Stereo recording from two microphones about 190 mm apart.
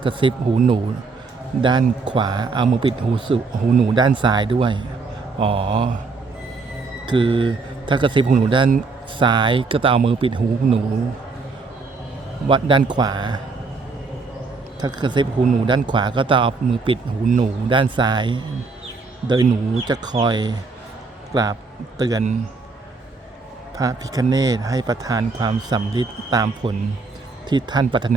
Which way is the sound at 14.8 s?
20° right (ahead or behind).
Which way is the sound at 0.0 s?
25° right (ahead or behind).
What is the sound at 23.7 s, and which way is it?
Speech, 20° right (ahead or behind).